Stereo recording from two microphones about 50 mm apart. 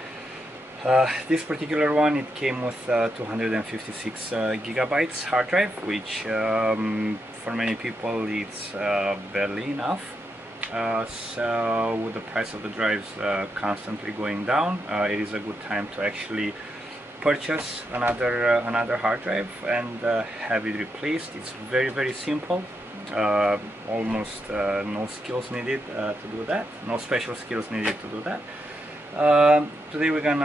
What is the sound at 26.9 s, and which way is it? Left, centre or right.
Speech, centre.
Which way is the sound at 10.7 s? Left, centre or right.
Right.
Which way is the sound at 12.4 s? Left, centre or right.
Centre.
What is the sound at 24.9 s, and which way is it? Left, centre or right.
Speech, right.